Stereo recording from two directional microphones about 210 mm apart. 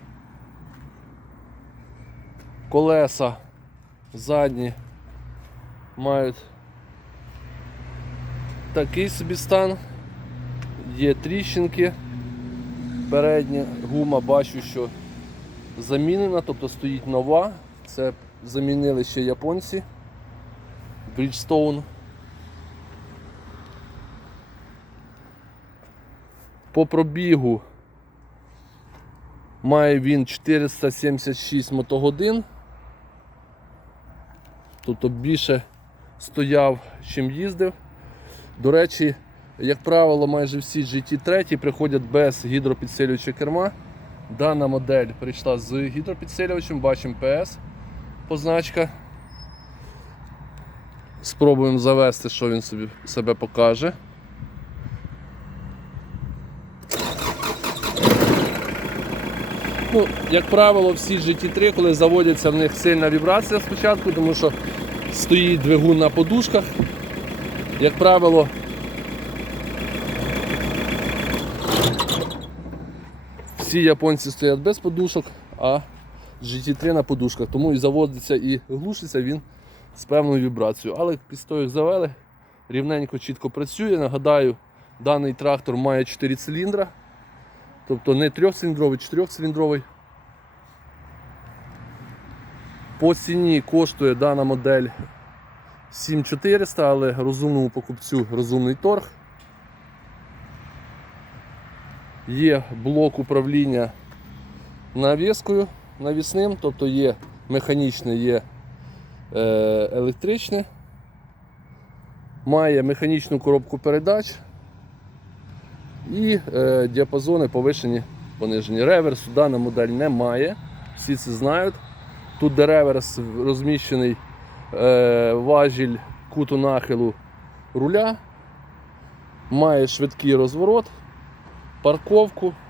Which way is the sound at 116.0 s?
15° right (ahead or behind).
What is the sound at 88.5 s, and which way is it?
Speech, 10° right (ahead or behind).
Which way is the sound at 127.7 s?
20° right (ahead or behind).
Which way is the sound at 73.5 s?
10° right (ahead or behind).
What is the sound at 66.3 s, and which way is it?
Speech, 30° right (ahead or behind).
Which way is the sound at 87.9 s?
10° right (ahead or behind).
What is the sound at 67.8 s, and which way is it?
Speech, 25° right (ahead or behind).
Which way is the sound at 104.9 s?
15° right (ahead or behind).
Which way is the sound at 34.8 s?
30° left (ahead or behind).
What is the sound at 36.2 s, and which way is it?
Speech, 5° left (ahead or behind).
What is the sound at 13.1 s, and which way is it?
Speech, 10° right (ahead or behind).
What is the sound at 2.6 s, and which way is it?
Speech, 5° right (ahead or behind).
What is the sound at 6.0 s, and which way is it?
Speech, 5° left (ahead or behind).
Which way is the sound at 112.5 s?
15° right (ahead or behind).